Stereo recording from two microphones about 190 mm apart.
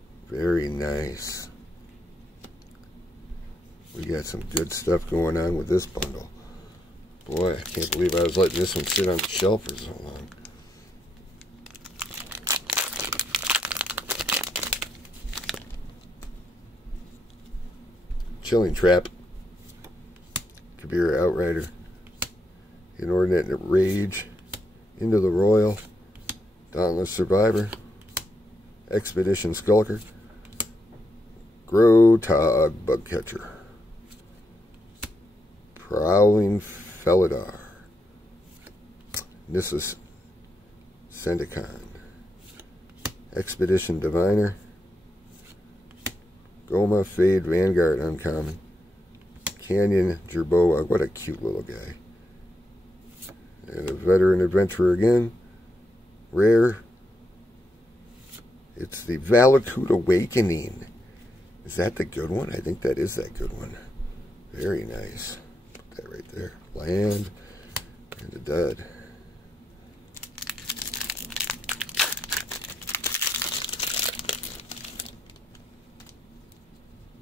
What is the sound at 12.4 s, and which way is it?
Crumpling, 10° right (ahead or behind).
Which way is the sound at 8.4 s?
25° left (ahead or behind).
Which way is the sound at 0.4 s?
20° left (ahead or behind).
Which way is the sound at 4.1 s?
15° left (ahead or behind).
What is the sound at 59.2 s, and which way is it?
Speech, 10° right (ahead or behind).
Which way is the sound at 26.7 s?
20° left (ahead or behind).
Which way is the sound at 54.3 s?
10° left (ahead or behind).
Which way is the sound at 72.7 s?
10° left (ahead or behind).